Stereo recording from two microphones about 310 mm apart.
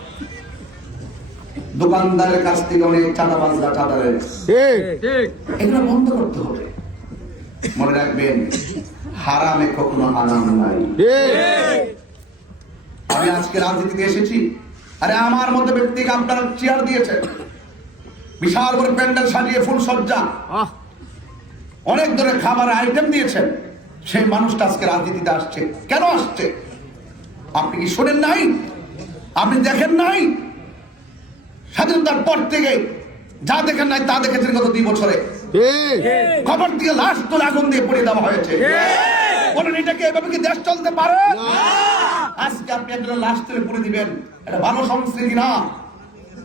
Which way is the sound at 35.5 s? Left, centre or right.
Centre.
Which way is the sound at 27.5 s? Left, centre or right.
Centre.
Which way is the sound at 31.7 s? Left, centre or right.
Centre.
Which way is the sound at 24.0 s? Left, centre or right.
Centre.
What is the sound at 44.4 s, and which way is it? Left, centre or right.
A man's voice, centre.